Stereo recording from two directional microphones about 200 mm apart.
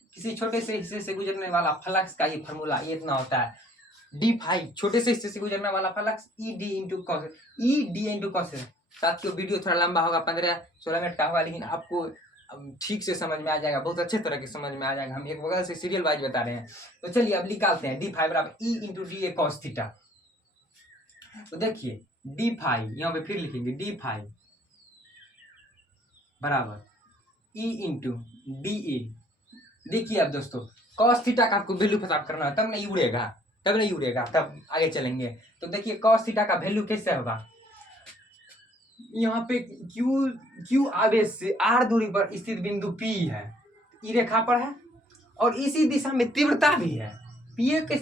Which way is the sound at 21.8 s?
15° left (ahead or behind).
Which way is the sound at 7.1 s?
10° left (ahead or behind).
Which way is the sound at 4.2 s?
20° left (ahead or behind).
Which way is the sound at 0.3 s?
10° left (ahead or behind).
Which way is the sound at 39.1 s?
5° right (ahead or behind).